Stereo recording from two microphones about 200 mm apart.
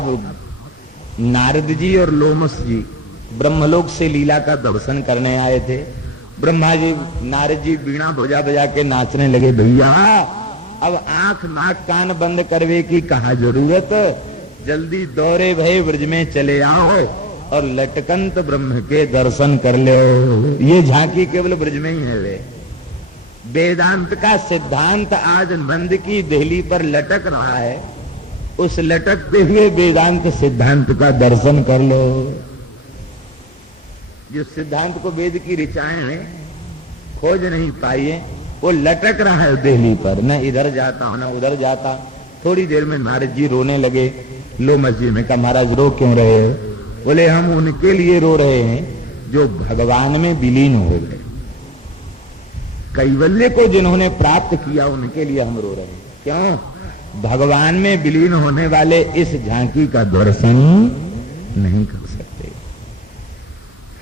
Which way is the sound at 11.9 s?
35° left (ahead or behind).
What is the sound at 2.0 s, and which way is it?
A man's voice, 80° left.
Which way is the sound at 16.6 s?
80° left.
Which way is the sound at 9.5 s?
65° left (ahead or behind).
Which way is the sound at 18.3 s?
65° left (ahead or behind).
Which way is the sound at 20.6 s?
35° left (ahead or behind).